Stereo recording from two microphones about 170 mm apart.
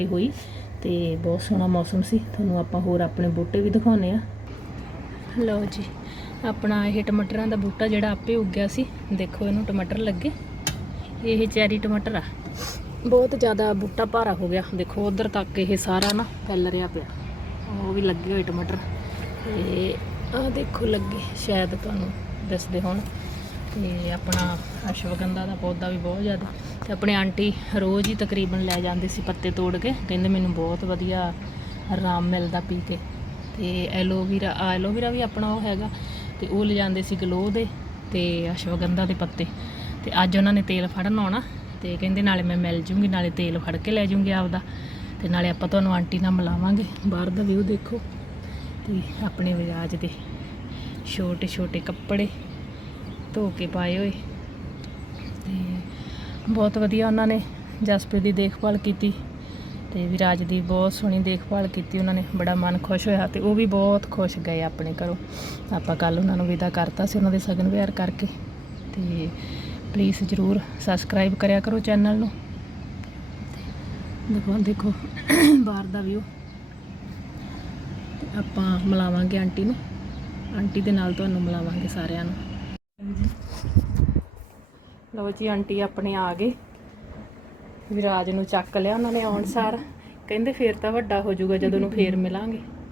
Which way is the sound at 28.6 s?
15° left (ahead or behind).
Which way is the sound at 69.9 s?
10° right (ahead or behind).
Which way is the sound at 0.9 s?
10° left (ahead or behind).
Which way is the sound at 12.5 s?
15° right (ahead or behind).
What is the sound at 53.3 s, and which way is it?
Speech, centre (ahead or behind).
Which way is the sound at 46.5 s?
20° left (ahead or behind).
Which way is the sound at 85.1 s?
15° right (ahead or behind).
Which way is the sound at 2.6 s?
45° left (ahead or behind).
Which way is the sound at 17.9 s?
15° left (ahead or behind).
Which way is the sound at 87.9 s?
20° right (ahead or behind).